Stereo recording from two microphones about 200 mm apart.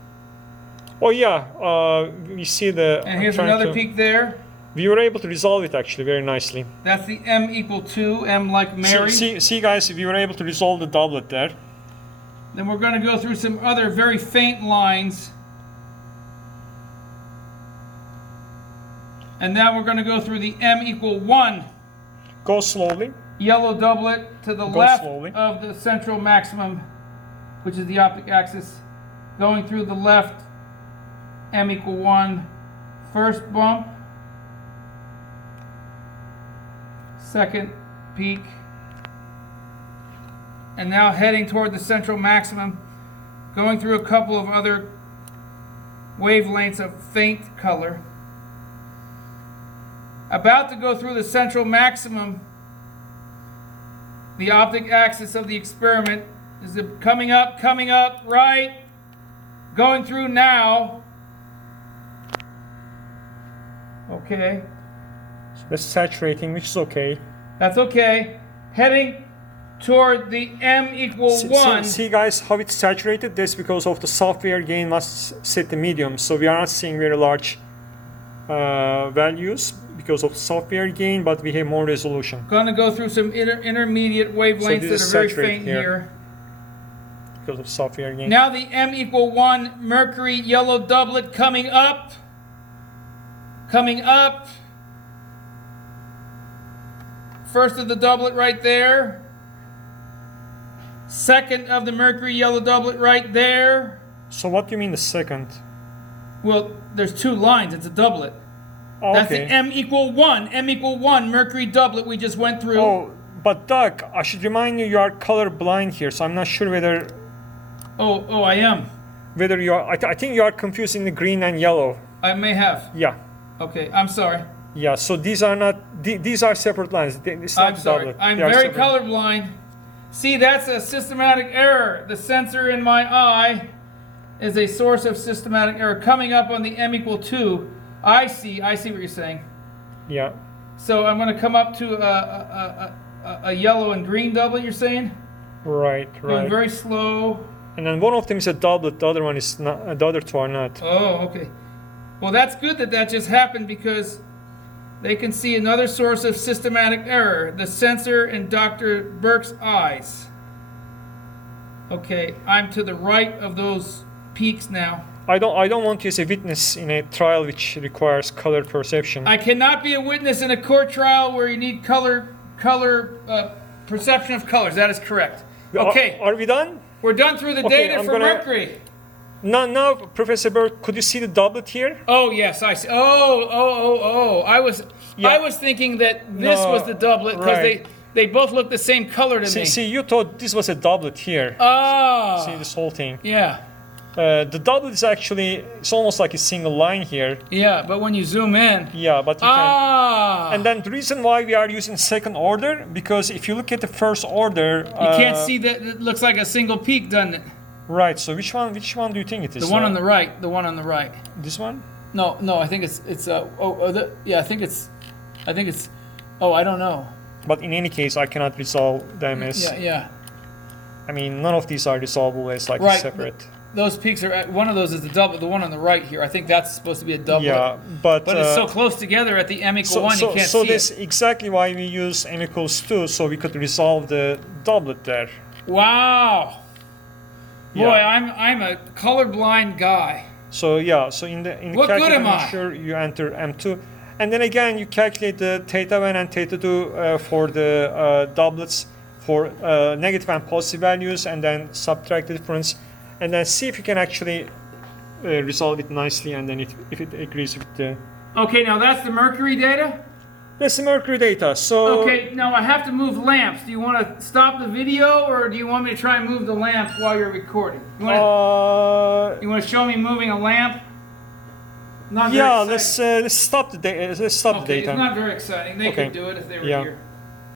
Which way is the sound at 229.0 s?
45° left (ahead or behind).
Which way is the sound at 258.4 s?
55° left (ahead or behind).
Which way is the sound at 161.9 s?
60° left (ahead or behind).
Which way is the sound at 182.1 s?
45° left (ahead or behind).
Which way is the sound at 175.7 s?
Centre (ahead or behind).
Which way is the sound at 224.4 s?
40° left (ahead or behind).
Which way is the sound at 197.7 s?
35° left (ahead or behind).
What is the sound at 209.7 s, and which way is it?
A man's voice, 40° left (ahead or behind).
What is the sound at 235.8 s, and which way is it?
Speech, 40° left (ahead or behind).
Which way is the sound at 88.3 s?
60° left (ahead or behind).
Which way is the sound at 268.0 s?
10° left (ahead or behind).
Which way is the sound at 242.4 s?
Centre (ahead or behind).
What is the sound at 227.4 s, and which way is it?
Speech, centre (ahead or behind).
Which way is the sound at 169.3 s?
55° left (ahead or behind).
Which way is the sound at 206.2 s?
40° left (ahead or behind).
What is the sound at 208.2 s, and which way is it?
Speech, centre (ahead or behind).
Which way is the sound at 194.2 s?
Centre (ahead or behind).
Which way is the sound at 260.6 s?
20° right (ahead or behind).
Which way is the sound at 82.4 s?
65° left (ahead or behind).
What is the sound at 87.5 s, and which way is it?
Speech, 10° left (ahead or behind).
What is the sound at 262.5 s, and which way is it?
Speech, 55° left (ahead or behind).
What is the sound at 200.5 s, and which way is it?
A man's voice, centre (ahead or behind).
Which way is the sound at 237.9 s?
40° left (ahead or behind).